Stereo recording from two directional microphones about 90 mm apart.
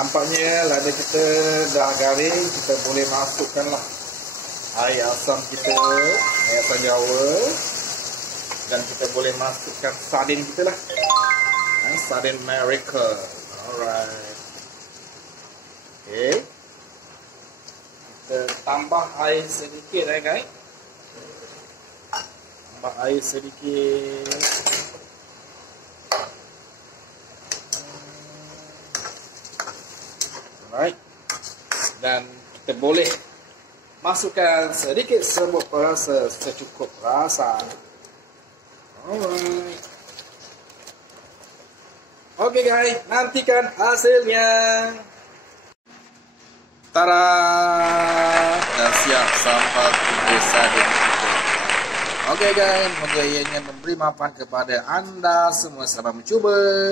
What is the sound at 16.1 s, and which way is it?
Speech, 30° right (ahead or behind).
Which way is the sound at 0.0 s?
35° right (ahead or behind).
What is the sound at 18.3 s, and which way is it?
Speech, 30° right (ahead or behind).